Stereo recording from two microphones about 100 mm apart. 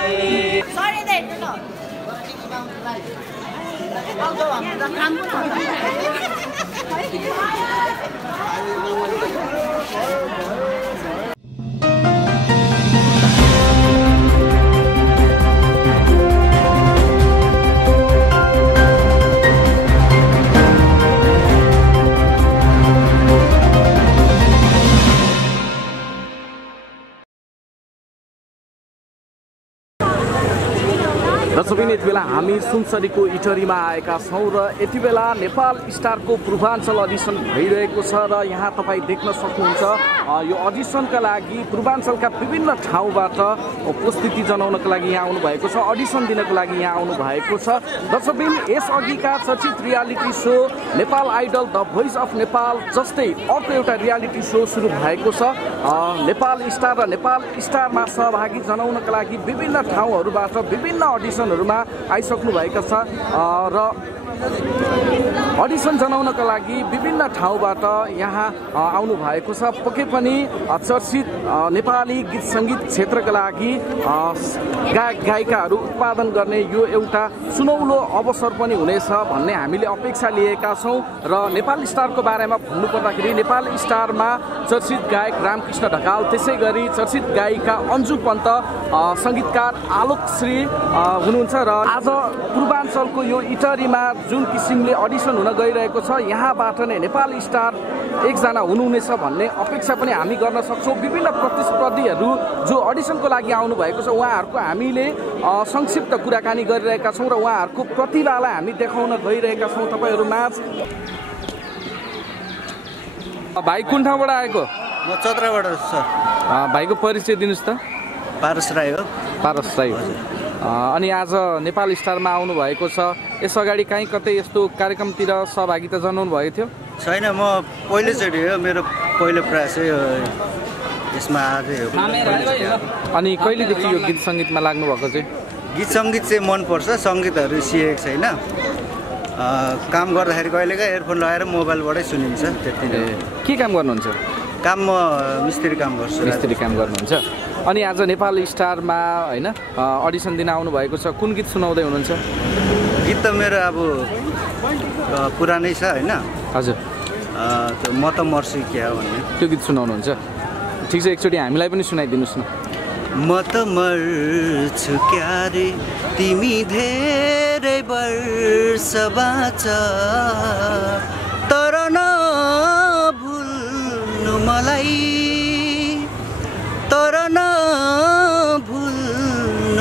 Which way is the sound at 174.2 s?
Centre (ahead or behind).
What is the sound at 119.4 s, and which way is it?
Speech, 15° right (ahead or behind).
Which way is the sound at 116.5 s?
20° right (ahead or behind).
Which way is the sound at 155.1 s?
Centre (ahead or behind).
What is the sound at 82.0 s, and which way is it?
Speech, 15° right (ahead or behind).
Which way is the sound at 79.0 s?
15° right (ahead or behind).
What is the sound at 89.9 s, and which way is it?
Speech, 5° right (ahead or behind).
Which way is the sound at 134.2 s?
15° right (ahead or behind).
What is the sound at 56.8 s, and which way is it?
Speech, 20° right (ahead or behind).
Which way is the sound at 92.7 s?
25° right (ahead or behind).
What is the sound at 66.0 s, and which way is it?
Speech, 20° right (ahead or behind).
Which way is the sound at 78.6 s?
35° right (ahead or behind).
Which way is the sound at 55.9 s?
40° right (ahead or behind).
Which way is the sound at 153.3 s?
5° right (ahead or behind).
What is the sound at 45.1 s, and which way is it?
A man's voice, 35° right (ahead or behind).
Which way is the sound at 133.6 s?
55° right (ahead or behind).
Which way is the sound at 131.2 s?
Centre (ahead or behind).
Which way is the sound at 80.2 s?
35° right (ahead or behind).